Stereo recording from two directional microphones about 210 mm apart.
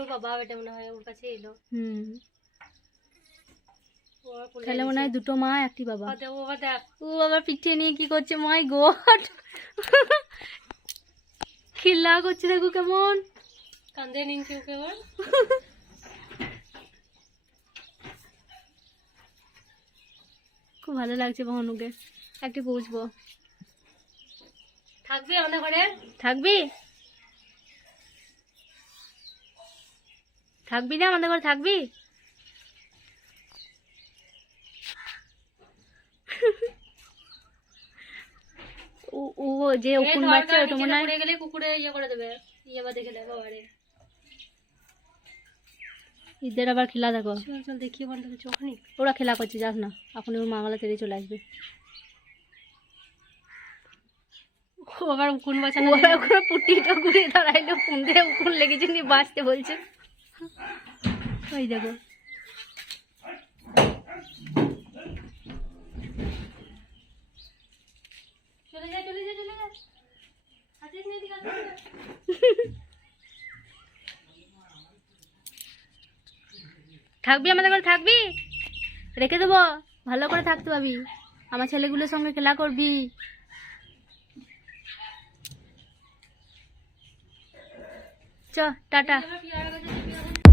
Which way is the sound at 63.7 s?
55° right (ahead or behind).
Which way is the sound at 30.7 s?
5° right (ahead or behind).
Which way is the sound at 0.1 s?
15° right (ahead or behind).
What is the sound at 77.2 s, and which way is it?
A woman's voice, centre (ahead or behind).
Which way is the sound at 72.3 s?
5° left (ahead or behind).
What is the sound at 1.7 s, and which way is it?
Speech, 15° left (ahead or behind).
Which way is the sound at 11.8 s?
5° right (ahead or behind).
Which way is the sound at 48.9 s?
5° left (ahead or behind).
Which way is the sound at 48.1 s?
10° right (ahead or behind).